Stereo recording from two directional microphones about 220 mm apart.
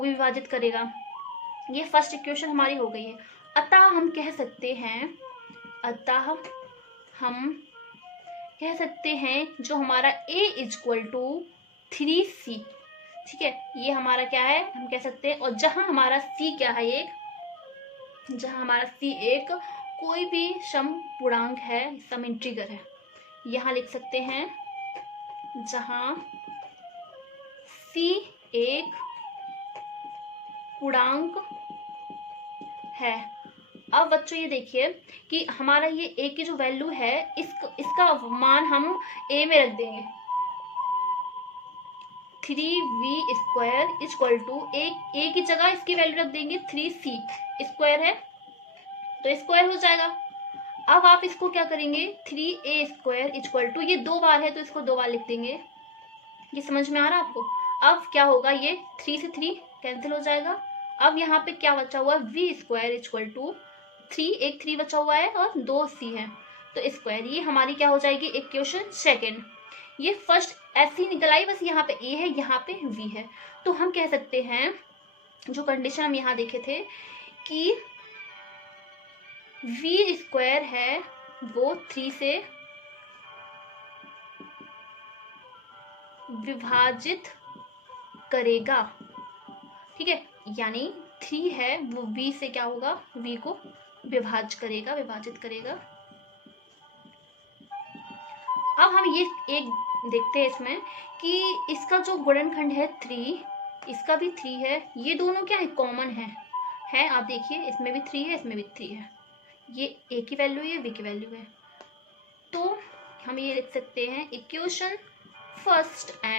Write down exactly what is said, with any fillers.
विभाजित करेगा। ये फर्स्ट इक्वेशन हमारी हो गई है। अतः हम कह सकते हैं अतः हम कह सकते हैं जो हमारा a is equal to three C, ठीक है, ये हमारा क्या है हम कह सकते हैं। और जहां हमारा c क्या है, एक जहां हमारा c एक कोई भी सम पूर्णांक है, सम इंटीजर है, यहाँ लिख सकते हैं जहां c एक पूर्णांक है। अब बच्चों ये देखिए कि हमारा ये a की जो वैल्यू है इस इसका मान हम a में रख देंगे। Three we square equal to एक a की जगह इसकी वैल्यू रख देंगे थ्री सी, स्क्वायर है तो स्क्वायर हो जाएगा। अब आप इसको क्या करेंगे, three A square equal to, ये दो बार है तो इसको दो बार लिख देंगे। ये समझ में आ रहा है आपको। अब क्या होगा, ये थ्री से थ्री कैंसिल हो जाएगा। अब यहाँ पे क्या बचा हुआ है, we square equal to three, एक थ्री बचा हुआ है और दो सी है तो स्क्वायर। ये हमारी क्या हो जाएगी इक्वेशन सेकेंड। ये फर्स्ट ऐसी निकल आई, बस यहाँ पे ए है यहाँ पे वी है। तो हम कह सकते हैं जो कंडीशन हम यहाँ देखे थे कि वी स्क्वायर है वो थ्री से विभाजित करेगा, ठीक है, यानी थ्री है वो v से क्या होगा, v को विभाजित करेगा विभाजित करेगा। अब हम ये एक देखते हैं इसमें कि इसका जो गुणनखंड है थ्री, इसका भी थ्री है, ये दोनों क्या है कॉमन है है आप देखिए इसमें भी थ्री है इसमें भी थ्री है, ये a की वैल्यू है v की वैल्यू है। तो हम ये लिख सकते हैं इक्वेशन फर्स्ट एंड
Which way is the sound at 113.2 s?
40° left (ahead or behind).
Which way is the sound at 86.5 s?
35° left (ahead or behind).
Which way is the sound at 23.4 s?
30° left (ahead or behind).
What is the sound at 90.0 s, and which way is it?
A woman's voice, 35° left (ahead or behind).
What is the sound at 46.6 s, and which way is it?
A woman's voice, 35° left (ahead or behind).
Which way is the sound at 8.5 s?
35° left (ahead or behind).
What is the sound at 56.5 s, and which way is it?
A woman's voice, 35° left (ahead or behind).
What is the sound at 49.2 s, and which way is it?
A woman's voice, 30° left (ahead or behind).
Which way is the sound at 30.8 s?
30° left (ahead or behind).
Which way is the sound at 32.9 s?
30° left (ahead or behind).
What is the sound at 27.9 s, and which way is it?
A child's voice, 30° left (ahead or behind).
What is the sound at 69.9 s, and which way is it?
A woman's voice, 35° left (ahead or behind).